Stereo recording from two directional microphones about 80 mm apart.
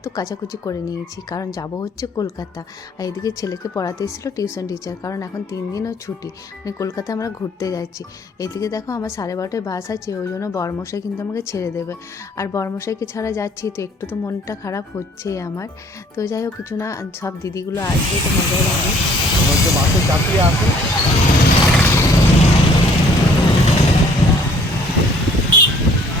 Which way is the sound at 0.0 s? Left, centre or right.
Left.